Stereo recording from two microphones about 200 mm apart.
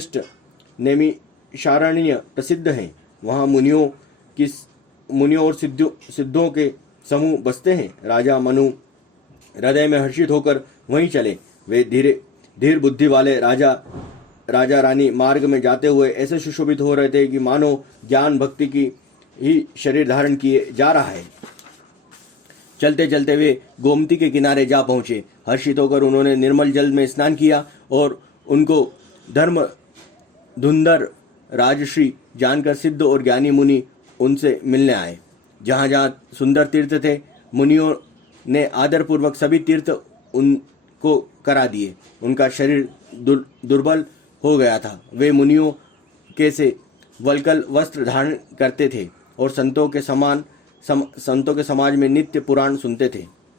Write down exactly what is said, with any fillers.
नैमिषारण्य प्रसिद्ध है। वहाँ मुनियों की मुनियों और सिद्धों सिद्धों के समूह बसते हैं। राजा मनु हृदय में हर्षित होकर वहीं चले। वे धीरे धीर बुद्धि वाले राजा राजा रानी मार्ग में जाते हुए ऐसे सुशोभित हो रहे थे कि मानो ज्ञान भक्ति की ही शरीर धारण किए जा रहा है। चलते चलते वे गोमती के किनारे जा पहुंचे। हर्षित होकर उन्होंने निर्मल जल में स्नान किया और उनको धर्म धुंधर राजश्री जानकर सिद्ध और ज्ञानी मुनि उनसे मिलने आए। जहाँ जहाँ सुंदर तीर्थ थे, मुनियों ने आदरपूर्वक सभी तीर्थ उनको करा दिए। उनका शरीर दुर, दुर्बल हो गया था। वे मुनियों के से वल्कल वस्त्र धारण करते थे और संतों के समान सम, संतों के समाज में नित्य पुराण सुनते थे।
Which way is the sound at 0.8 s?
55° left (ahead or behind).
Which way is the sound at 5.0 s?
55° left (ahead or behind).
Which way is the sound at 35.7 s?
55° left (ahead or behind).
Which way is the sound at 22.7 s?
55° left (ahead or behind).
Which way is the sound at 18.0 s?
55° left (ahead or behind).